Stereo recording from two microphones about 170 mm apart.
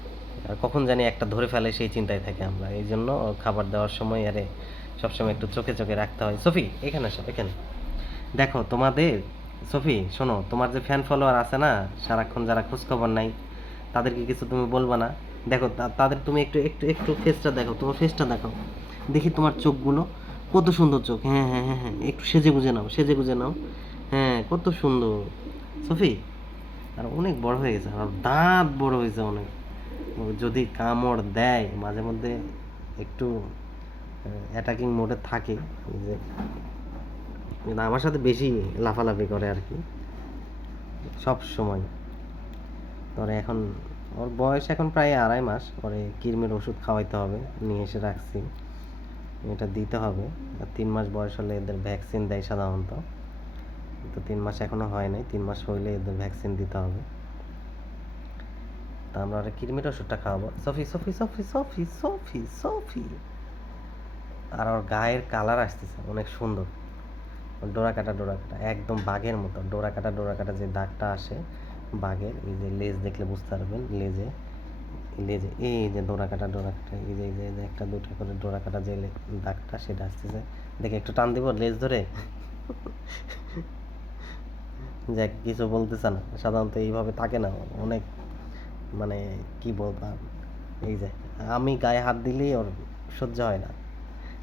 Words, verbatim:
আর কখন জানি একটা ধরে ফেলে সেই চিন্তায় থাকি আমরা, এই জন্য খাবার দেওয়ার সময় আরে সবসময় একটু চোখে চোখে রাখতে হয়। সফি এখানে আসো, এখানে দেখো তোমাদের, সফি শোনো, তোমার যে ফ্যান ফলোয়ার আছে না সারাক্ষণ যারা খোঁজখবর নাই তাদেরকে কিছু তুমি বলবা না? দেখো তাদের তুমি একটু একটু একটু ফেসটা দেখো, তোমার ফেসটা দেখো, দেখি তোমার চোখগুলো কত সুন্দর চোখ। হ্যাঁ হ্যাঁ হ্যাঁ হ্যাঁ একটু সেজে গুজে নাও, সেজে গুজে নাও। হ্যাঁ কত সুন্দর সফি, আর অনেক বড় হয়ে গেছে, আর দাঁত বড় হয়েছে অনেক। যদি কামড় দেয় মাঝে মধ্যে একটু অ্যাটাকিং মোডে থাকে, যে আমার সাথে বেশি লাফালাফি করে আর কি সব সময়। তোরে এখন ওর বয়স এখন প্রায় আড়াই মাস, পরে কৃমির ওষুধ খাওয়াইতে হবে, নিয়ে এসে রাখছি, এটা দিতে হবে। তিন মাস বয়স হলে এদের ভ্যাকসিন দেয় সাধারণত, তো তিন মাস এখনও হয় নাই, তিন মাস হইলে এদের ভ্যাকসিন দিতে হবে। তা আমরা কৃমির ওষুধটা খাওয়াবো। সফি সফি সফি সফি সফি সফি আর ওর গায়ের কালার আসতেছে অনেক সুন্দর, ডোরা কাটা ডোরা কাটা একদম বাঘের মতো, ডোরা কাটা ডোরা কাটা যে দাগটা আসে বাঘের, এই যে লেজ দেখলে বুঝতে পারবেন, লেজে লেজে এই যে ডোরা কাটা ডোরা কাটা, এই যে এই যে একটা দুটা করে ডোরা কাটা যে দাগটা সেটা আসতেছে, দেখে একটু টান দিব লেজ ধরে। যাক কিছু বলতেছে না, সাধারণত এইভাবে থাকে না, অনেক মানে কি বলতাম, এই যে আমি গায়ে হাত দিলেই ওর সহ্য হয় না।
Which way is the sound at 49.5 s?
15° left (ahead or behind).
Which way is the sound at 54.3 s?
10° left (ahead or behind).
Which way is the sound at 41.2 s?
15° left (ahead or behind).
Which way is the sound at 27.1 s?
10° left (ahead or behind).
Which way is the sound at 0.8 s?
10° left (ahead or behind).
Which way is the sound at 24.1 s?
10° left (ahead or behind).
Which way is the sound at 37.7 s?
10° left (ahead or behind).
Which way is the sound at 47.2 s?
15° left (ahead or behind).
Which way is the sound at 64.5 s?
15° left (ahead or behind).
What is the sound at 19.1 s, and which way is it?
Speech, 10° left (ahead or behind).